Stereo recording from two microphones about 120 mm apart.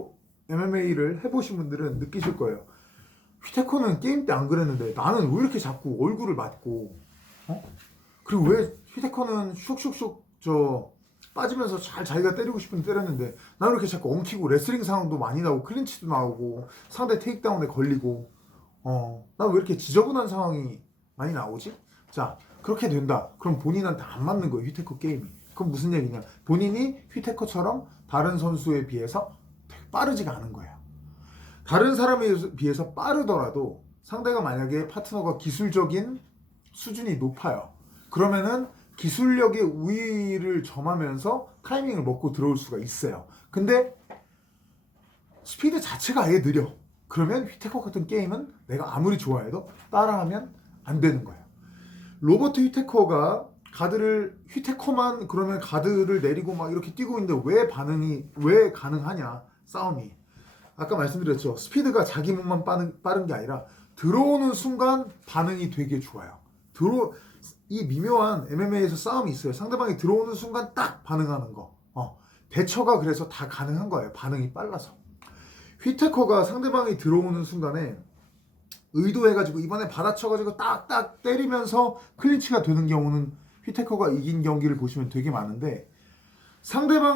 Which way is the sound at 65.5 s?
10° left (ahead or behind).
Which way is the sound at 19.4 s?
15° left (ahead or behind).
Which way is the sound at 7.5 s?
15° left (ahead or behind).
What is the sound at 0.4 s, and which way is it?
Speech, 15° left (ahead or behind).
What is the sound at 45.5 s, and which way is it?
Speech, 10° left (ahead or behind).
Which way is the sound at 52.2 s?
10° left (ahead or behind).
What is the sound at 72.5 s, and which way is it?
Speech, 10° left (ahead or behind).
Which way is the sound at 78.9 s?
10° left (ahead or behind).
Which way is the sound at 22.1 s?
10° left (ahead or behind).